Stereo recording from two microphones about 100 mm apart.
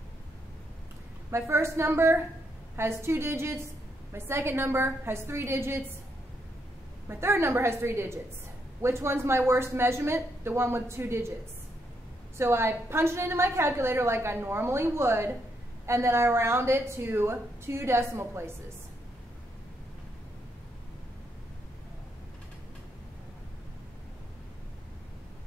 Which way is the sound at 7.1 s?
25° right (ahead or behind).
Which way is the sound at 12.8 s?
25° right (ahead or behind).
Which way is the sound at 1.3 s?
25° right (ahead or behind).